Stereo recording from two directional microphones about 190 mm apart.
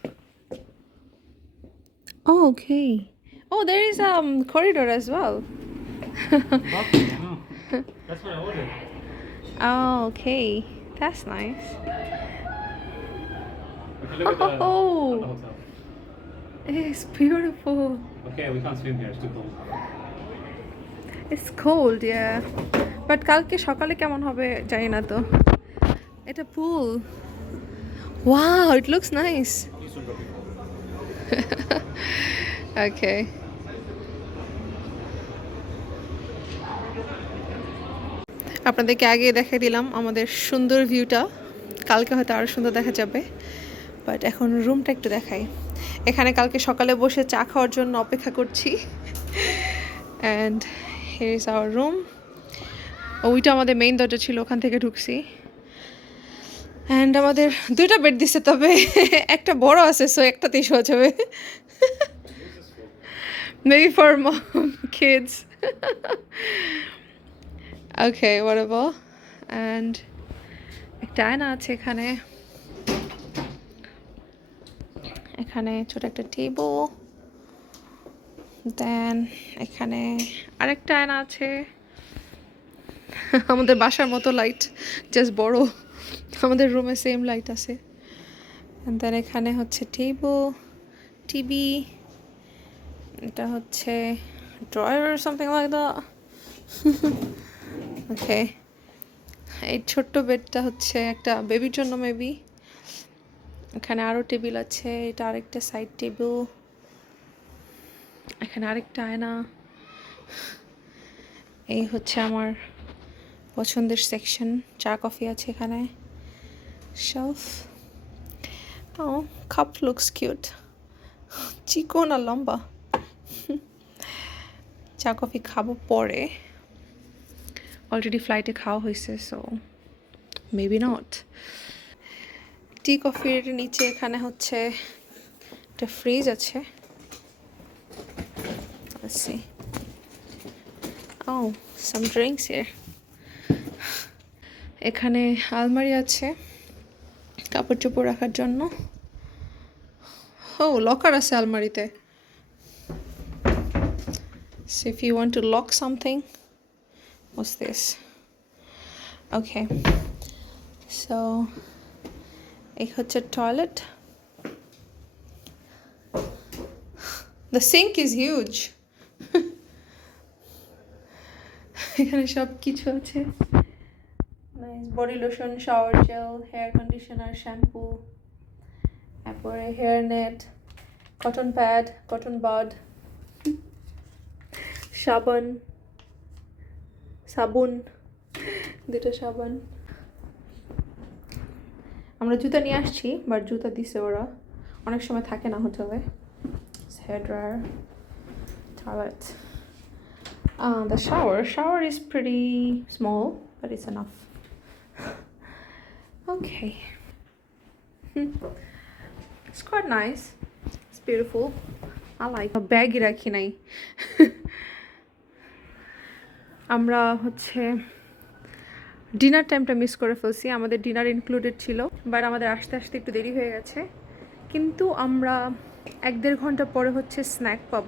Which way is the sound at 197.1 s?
10° right (ahead or behind).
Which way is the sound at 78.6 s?
20° right (ahead or behind).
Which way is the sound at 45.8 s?
Centre (ahead or behind).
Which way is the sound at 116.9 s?
15° right (ahead or behind).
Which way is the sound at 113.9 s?
10° right (ahead or behind).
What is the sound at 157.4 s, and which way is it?
Speech, 10° right (ahead or behind).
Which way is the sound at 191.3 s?
15° right (ahead or behind).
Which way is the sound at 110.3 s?
20° right (ahead or behind).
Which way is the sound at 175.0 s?
10° right (ahead or behind).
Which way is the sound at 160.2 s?
30° right (ahead or behind).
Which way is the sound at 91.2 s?
5° right (ahead or behind).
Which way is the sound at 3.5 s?
25° right (ahead or behind).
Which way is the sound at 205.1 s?
10° right (ahead or behind).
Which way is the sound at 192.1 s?
Centre (ahead or behind).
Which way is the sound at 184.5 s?
15° right (ahead or behind).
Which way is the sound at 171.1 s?
5° right (ahead or behind).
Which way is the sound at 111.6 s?
15° right (ahead or behind).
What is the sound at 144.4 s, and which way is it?
Speech, 20° right (ahead or behind).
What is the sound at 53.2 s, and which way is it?
A woman's voice, 5° right (ahead or behind).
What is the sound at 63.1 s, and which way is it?
Speech, 10° right (ahead or behind).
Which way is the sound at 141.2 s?
Centre (ahead or behind).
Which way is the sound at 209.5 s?
10° right (ahead or behind).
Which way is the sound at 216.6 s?
10° right (ahead or behind).